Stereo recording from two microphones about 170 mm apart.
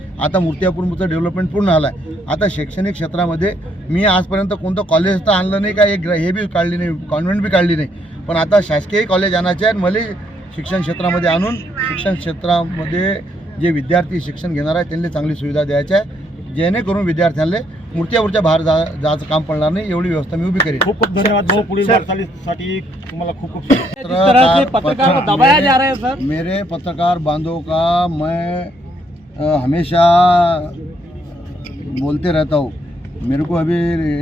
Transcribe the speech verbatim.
आता मूर्तिजापूरचं डेव्हलपमेंट पूर्ण झालं आहे। आता शैक्षणिक क्षेत्रामध्ये मी आजपर्यंत कोणतं कॉलेज तर आणलं नाही का, एक हे बी काढली नाही, कॉन्व्हेंट बी काढली नाही, पण आता शासकीय कॉलेज आणायचे आहे। मला शिक्षण क्षेत्रामध्ये आणून शिक्षण क्षेत्रामध्ये जे विद्यार्थी शिक्षण घेणार आहे त्यांना चांगली सुविधा द्यायची आहे, जेणेकरून विद्यार्थ्यांना मूर्तिजापूरच्या बाहेर जा जायचं काम पडणार नाही, एवढी व्यवस्था मी उभी करेन। खूप खूप धन्यवाद भाऊ, पुढील वाटचालीसाठी तुम्हाला खूप खूप पत्रकार दबाया जा रहा है सर। मेरे पत्रकार बांधवों का मैं हमेशा बोलते रहता हूँ, मेरे को अभी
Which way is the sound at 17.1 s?
5° left (ahead or behind).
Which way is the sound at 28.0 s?
10° left (ahead or behind).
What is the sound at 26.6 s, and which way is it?
Speech, 35° left (ahead or behind).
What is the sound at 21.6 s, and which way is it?
Speech, 30° left (ahead or behind).